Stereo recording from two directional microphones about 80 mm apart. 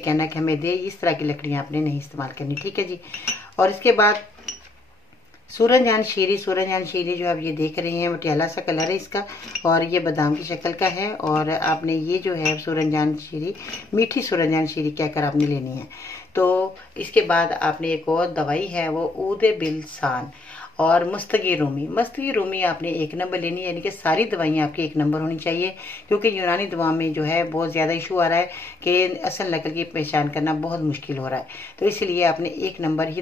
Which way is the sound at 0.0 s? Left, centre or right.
Left.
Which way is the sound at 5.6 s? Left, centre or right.
Left.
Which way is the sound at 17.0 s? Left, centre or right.
Centre.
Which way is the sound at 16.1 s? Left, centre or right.
Left.